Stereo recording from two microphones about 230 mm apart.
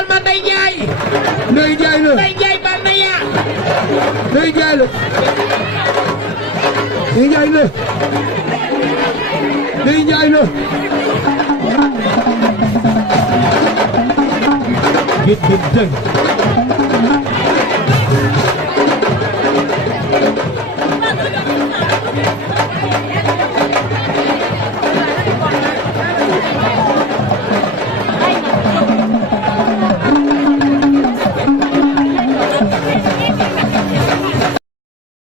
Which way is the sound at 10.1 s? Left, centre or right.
Left.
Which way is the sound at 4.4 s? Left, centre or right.
Left.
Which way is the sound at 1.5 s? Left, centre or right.
Left.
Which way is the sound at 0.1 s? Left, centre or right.
Left.